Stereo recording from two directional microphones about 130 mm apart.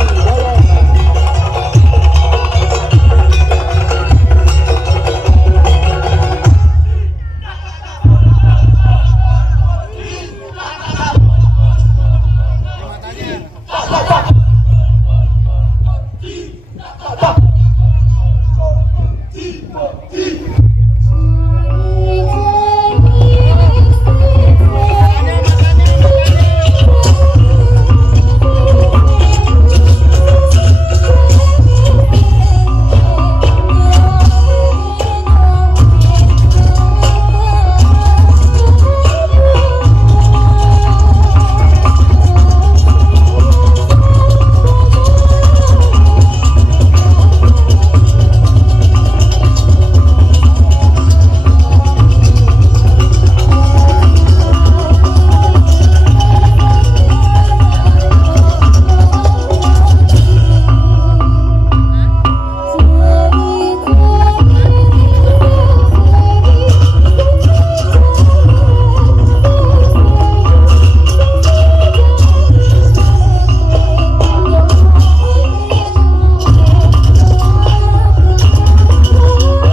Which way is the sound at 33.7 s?
45° right (ahead or behind).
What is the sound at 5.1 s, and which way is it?
Music, 10° right (ahead or behind).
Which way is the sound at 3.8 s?
15° right (ahead or behind).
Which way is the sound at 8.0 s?
20° left (ahead or behind).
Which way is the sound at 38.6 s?
45° right (ahead or behind).